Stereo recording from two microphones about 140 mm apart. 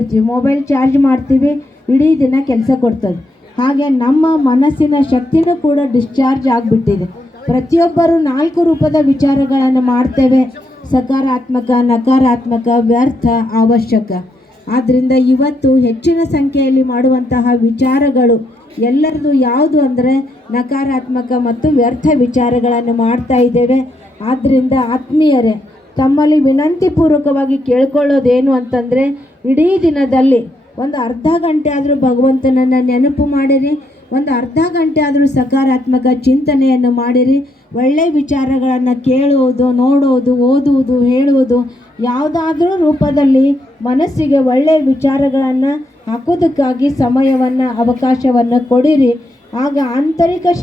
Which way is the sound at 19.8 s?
90° left.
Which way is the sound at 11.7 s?
45° left (ahead or behind).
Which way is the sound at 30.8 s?
35° left (ahead or behind).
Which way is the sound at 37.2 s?
90° left.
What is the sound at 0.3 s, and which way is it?
A woman's voice, 20° left (ahead or behind).